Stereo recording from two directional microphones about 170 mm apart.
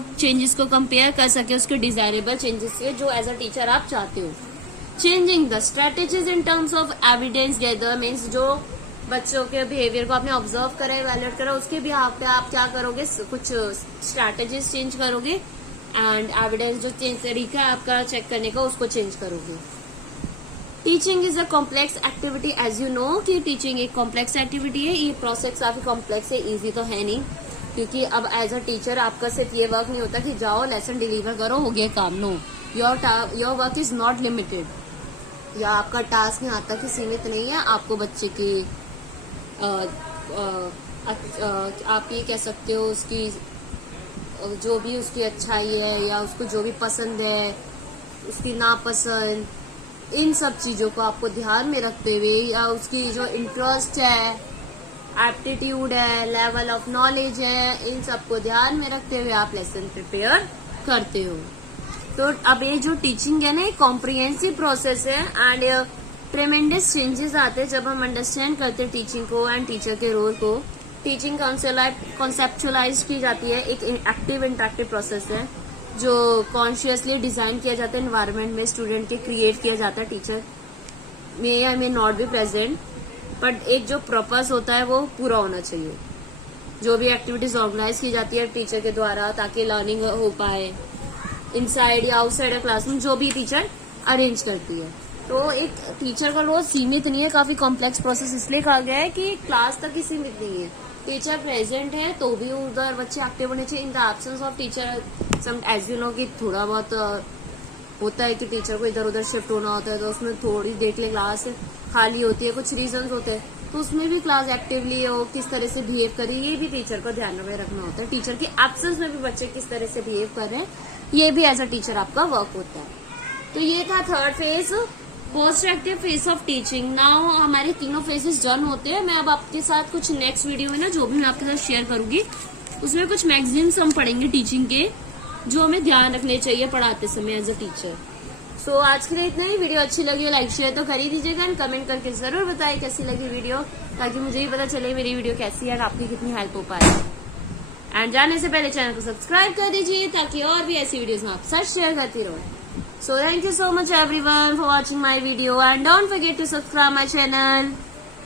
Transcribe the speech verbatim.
Changes को compare कर सके उसके डिजायरेबल चेंजेस से जो एज अ टीचर आप चाहते हो। Changing the strategies in terms of evidence gather means जो बच्चों के बिहेवियर को आपने ऑब्जर्व करा, इवैल्यूएट करा, उसके भी आप पे आप क्या करोगे, कुछ स्ट्रैटेजीज चेंज करोगे एंड एविडेंस जो चेंज तरीका है आपका चेक करने का उसको चेंज करोगे। Teaching is a complex activity, as you know कि टीचिंग एक कॉम्प्लेक्स एक्टिविटी है। ये प्रोसेस काफी कॉम्प्लेक्स है, इजी तो है नहीं, क्योंकि अब एज अ टीचर आपका सिर्फ ये वर्क नहीं होता कि जाओ लेसन डिलीवर करो हो गया काम। No, your your work is not limited, या आपका टास्क यहाँ तक ही सीमित नहीं है। आपको बच्चे की आ, आ, आ, आ, आप ये कह सकते हो उसकी जो भी उसकी अच्छाई है या उसको जो भी पसंद है, उसकी नापसंद, इन सब चीजों को आपको ध्यान में रखते हुए, या उसकी जो इंटरेस्ट है, एप्टीट्यूड है, लेवल ऑफ नॉलेज है, इन सब को ध्यान में रखते हुए आप लेसन प्रिपेयर करते हो। तो अब ये जो टीचिंग है ना, एक कॉम्प्रिहेंसिव प्रोसेस है एंड ट्रेमेंडस चेंजेस आते हैं जब हम अंडरस्टैंड करते हैं टीचिंग को एंड टीचर के रोल को। टीचिंग कॉन्सेप्चुअलाइज की जाती है, एक एक्टिव इंटरेक्टिव प्रोसेस है जो कॉन्शियसली डिजाइन किया जाता है एनवायरनमेंट में, स्टूडेंट के क्रिएट किया जाता है। टीचर मे या may not be present, but एक जो पर्पस होता है वो पूरा होना चाहिए। जो भी एक्टिविटीज ऑर्गेनाइज की जाती है टीचर के द्वारा ताकि लर्निंग हो पाए, इनसाइड या आउटसाइड अ क्लासरूम, जो भी टीचर अरेंज करती है। तो एक टीचर का रोल सीमित नहीं है, काफी कॉम्प्लेक्स प्रोसेस इसलिए कहा गया है कि क्लास तक ही सीमित नहीं है। टीचर प्रेजेंट है तो भी उधर बच्चे एक्टिव होने चाहिए। In the absence of teacher, some as you know कि थोड़ा बहुत होता है कि टीचर को इधर उधर शिफ्ट होना होता है, तो उसमें थोड़ी देर के लिए क्लास खाली होती है, कुछ रीजंस होते हैं, तो उसमें भी क्लास एक्टिवली हो, किस तरह से बिहेव करे, ये भी टीचर को ध्यान में रखना होता है। टीचर की एब्सेंस में भी बच्चे किस तरह से बिहेव कर रहे हैं, ये भी एज अ टीचर आपका वर्क होता है। तो ये था third phase, post active phase of teaching. Now हमारे तीनों फेजेस डन होते हैं। मैं अब आपके साथ कुछ नेक्स्ट वीडियो में ना जो भी मैं आपके साथ शेयर करूंगी उसमें कुछ मैगजीन्स हम पढ़ेंगे टीचिंग के, जो हमें ध्यान रखने चाहिए पढ़ाते समय as a teacher. So so, आज के लिए इतना ही। वीडियो अच्छी लगी हो लाइक शेयर तो कर ही दीजिएगा एंड कमेंट करके जरूर बताइए कैसी लगी वीडियो, ताकि मुझे भी पता चले मेरी वीडियो कैसी है और आपकी कितनी हेल्प हो पाए। एंड जाने से पहले चैनल को सब्सक्राइब कर दीजिए ताकि और भी ऐसी वीडियोस मैं आपके साथ शेयर करती रहूं। So thank you so much everyone for watching my video and don't forget to subscribe my channel.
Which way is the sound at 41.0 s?
30° right (ahead or behind).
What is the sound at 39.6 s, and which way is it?
Speech, 30° right (ahead or behind).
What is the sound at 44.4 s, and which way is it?
A woman's voice, 25° right (ahead or behind).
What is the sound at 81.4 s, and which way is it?
A woman's voice, 20° right (ahead or behind).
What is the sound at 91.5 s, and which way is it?
A woman's voice, 25° right (ahead or behind).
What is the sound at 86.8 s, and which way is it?
A woman's voice, 20° right (ahead or behind).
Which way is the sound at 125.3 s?
50° right (ahead or behind).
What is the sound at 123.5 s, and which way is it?
A woman's voice, 20° right (ahead or behind).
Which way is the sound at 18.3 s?
30° right (ahead or behind).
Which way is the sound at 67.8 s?
15° right (ahead or behind).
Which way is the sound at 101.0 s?
20° right (ahead or behind).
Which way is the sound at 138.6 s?
15° right (ahead or behind).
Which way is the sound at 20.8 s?
25° right (ahead or behind).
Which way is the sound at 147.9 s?
10° right (ahead or behind).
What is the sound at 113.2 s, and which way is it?
A woman's voice, 15° right (ahead or behind).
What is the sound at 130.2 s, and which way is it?
A woman's voice, 45° right (ahead or behind).